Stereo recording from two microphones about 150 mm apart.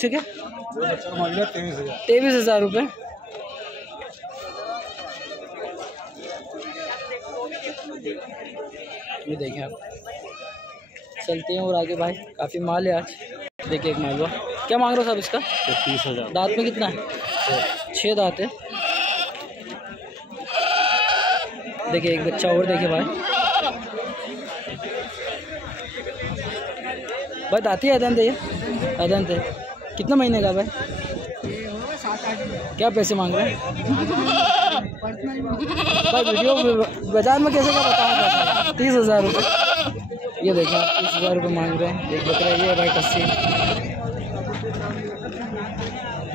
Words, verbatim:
ठीक है, तेईस हजार रुपये। ये देखें आप, चलते हैं और आगे भाई, काफ़ी माल है आज। देखिए एक मालवा, क्या मांग रहे हो साहब इसका? तीस हजार। दांत में कितना है? छः दांत है। देखिए एक बच्चा और, देखिए भाई भाई दाती है, अदंत है ये, अदंत है। कितना महीने का भाई? क्या पैसे मांग रहे हैं भाई? वीडियो बाजार में कैसे क्या बताऊँ? तीस हज़ार रुपये। ये देखिए तीस हज़ार रुपये मांग रहे हैं। एक बकरा ये है भाई, कस्सी।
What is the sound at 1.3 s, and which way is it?
Speech, 30° right (ahead or behind).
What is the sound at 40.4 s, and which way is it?
Goat, 10° right (ahead or behind).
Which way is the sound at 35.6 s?
5° right (ahead or behind).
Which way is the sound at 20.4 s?
40° right (ahead or behind).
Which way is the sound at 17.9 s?
10° right (ahead or behind).